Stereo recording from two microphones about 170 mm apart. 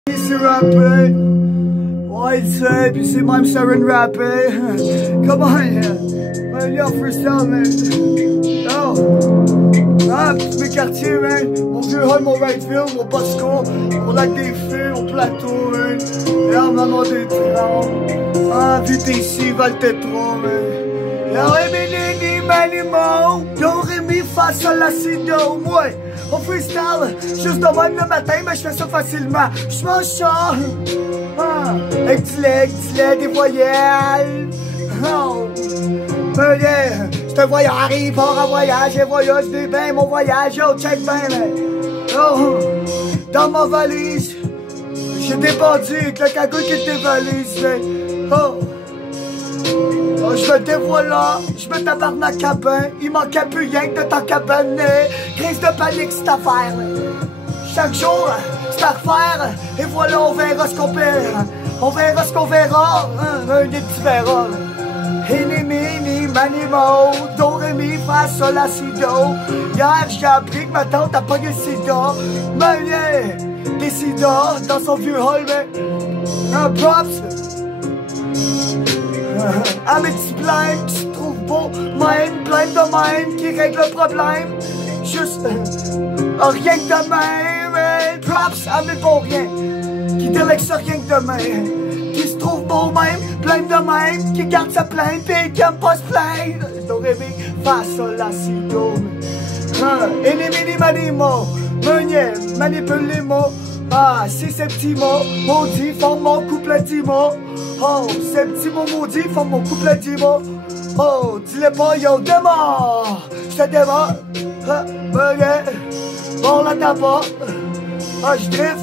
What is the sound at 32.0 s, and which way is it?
Music, 5° right (ahead or behind).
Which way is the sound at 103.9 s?
10° left (ahead or behind).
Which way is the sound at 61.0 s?
15° left (ahead or behind).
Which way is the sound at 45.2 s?
10° left (ahead or behind).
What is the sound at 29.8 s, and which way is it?
Music, 15° left (ahead or behind).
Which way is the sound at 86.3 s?
5° left (ahead or behind).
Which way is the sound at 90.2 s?
10° left (ahead or behind).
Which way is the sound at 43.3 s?
5° left (ahead or behind).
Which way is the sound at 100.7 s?
15° left (ahead or behind).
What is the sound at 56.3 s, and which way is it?
Music, 15° left (ahead or behind).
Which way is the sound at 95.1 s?
5° left (ahead or behind).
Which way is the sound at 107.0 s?
5° left (ahead or behind).